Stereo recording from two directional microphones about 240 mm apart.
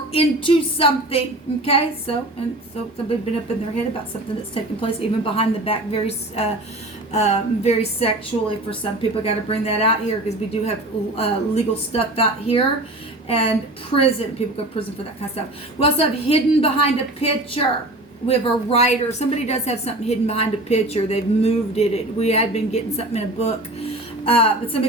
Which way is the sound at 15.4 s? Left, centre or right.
Left.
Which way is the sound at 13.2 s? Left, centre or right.
Left.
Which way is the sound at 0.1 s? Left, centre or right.
Left.